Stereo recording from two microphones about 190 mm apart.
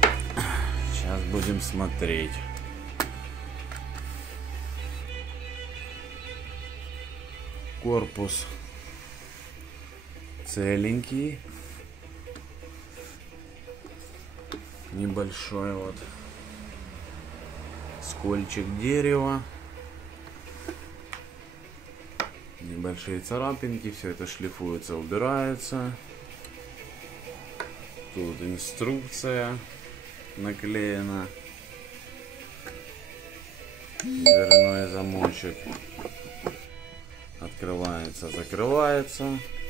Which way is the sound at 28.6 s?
Centre (ahead or behind).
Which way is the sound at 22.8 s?
5° left (ahead or behind).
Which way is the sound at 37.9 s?
5° left (ahead or behind).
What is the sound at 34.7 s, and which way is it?
Speech, 5° left (ahead or behind).